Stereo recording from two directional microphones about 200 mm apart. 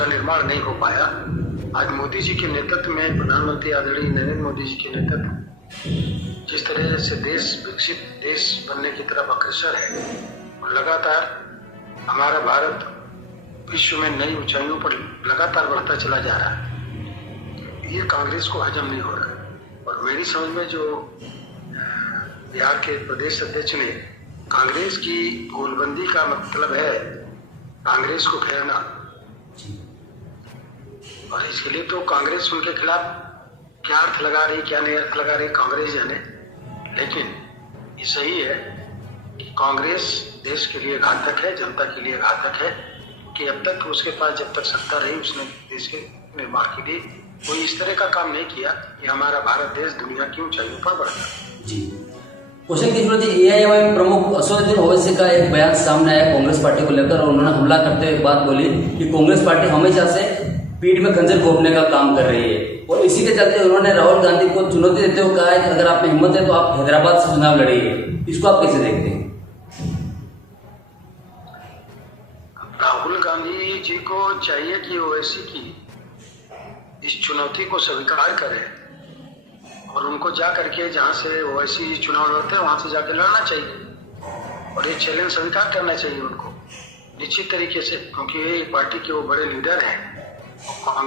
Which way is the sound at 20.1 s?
20° left (ahead or behind).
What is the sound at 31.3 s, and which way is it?
A man's voice, 20° left (ahead or behind).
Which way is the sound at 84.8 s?
20° left (ahead or behind).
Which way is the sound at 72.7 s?
20° left (ahead or behind).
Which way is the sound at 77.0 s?
20° left (ahead or behind).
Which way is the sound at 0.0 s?
20° left (ahead or behind).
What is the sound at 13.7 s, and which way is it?
A man's voice, 20° left (ahead or behind).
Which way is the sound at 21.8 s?
25° left (ahead or behind).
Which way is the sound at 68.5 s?
5° left (ahead or behind).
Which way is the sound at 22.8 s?
20° left (ahead or behind).